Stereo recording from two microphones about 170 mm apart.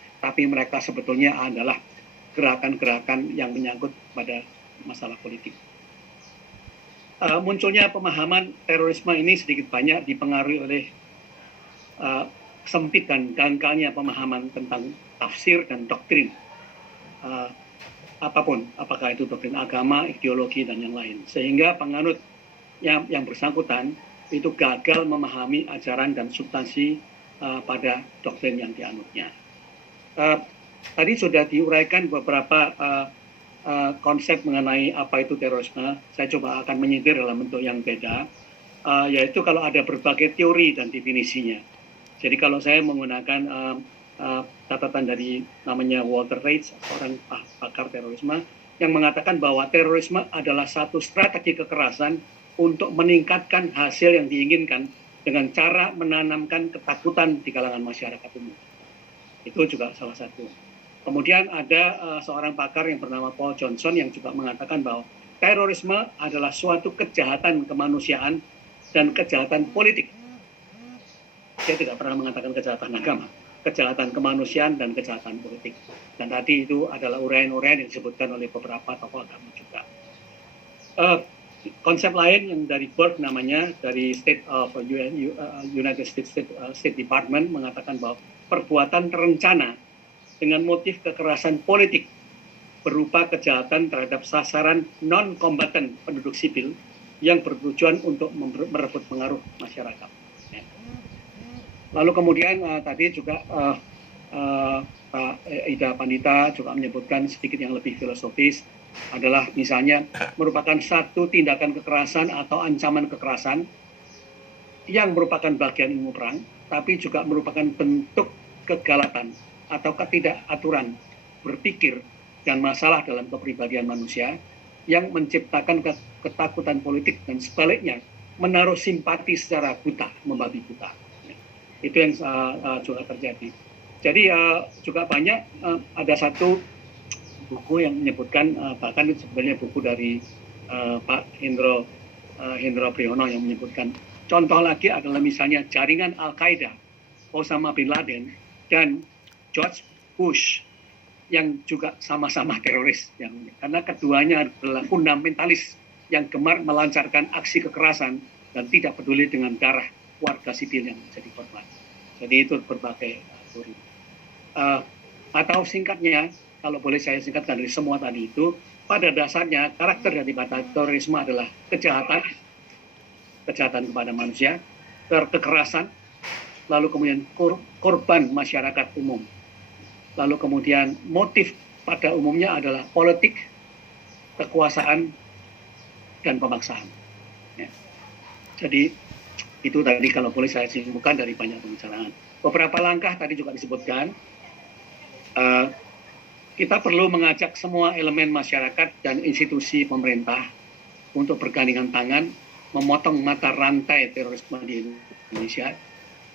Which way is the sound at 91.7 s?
50° right (ahead or behind).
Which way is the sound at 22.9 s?
50° right (ahead or behind).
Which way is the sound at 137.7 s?
55° right (ahead or behind).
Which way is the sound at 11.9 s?
50° right (ahead or behind).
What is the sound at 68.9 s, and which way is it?
A man's voice, 50° right (ahead or behind).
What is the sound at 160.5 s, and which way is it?
Speech, 50° right (ahead or behind).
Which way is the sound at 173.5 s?
50° right (ahead or behind).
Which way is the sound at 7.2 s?
50° right (ahead or behind).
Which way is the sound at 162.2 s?
55° right (ahead or behind).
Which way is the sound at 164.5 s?
55° right (ahead or behind).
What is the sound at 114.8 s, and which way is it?
Speech, 50° right (ahead or behind).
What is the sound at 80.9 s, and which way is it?
A man's voice, 50° right (ahead or behind).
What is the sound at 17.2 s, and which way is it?
Speech, 50° right (ahead or behind).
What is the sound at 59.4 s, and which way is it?
Speech, 50° right (ahead or behind).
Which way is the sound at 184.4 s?
50° right (ahead or behind).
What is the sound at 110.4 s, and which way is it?
Speech, 50° right (ahead or behind).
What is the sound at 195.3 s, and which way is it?
A man's voice, 55° right (ahead or behind).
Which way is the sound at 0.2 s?
50° right (ahead or behind).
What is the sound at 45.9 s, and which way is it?
Speech, 50° right (ahead or behind).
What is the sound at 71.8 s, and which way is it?
A man's voice, 50° right (ahead or behind).